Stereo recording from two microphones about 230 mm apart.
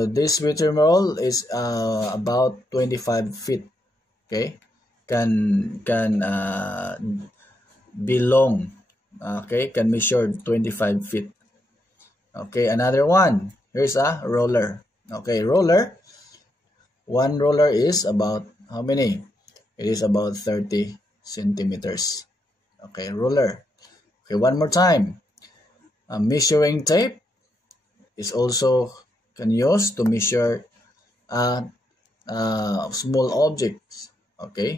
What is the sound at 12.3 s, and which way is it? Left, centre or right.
Speech, centre.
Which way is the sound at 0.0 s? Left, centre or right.
Centre.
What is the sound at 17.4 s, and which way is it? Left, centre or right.
Speech, centre.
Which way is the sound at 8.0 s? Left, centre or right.
Centre.